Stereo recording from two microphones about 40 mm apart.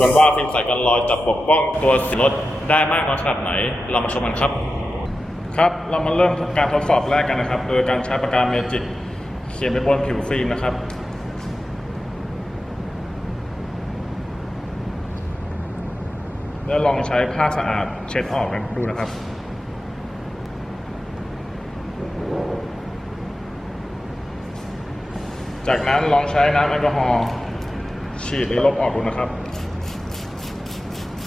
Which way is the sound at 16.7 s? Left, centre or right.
Centre.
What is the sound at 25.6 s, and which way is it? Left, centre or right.
A man's voice, centre.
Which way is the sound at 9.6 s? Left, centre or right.
Centre.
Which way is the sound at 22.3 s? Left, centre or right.
Centre.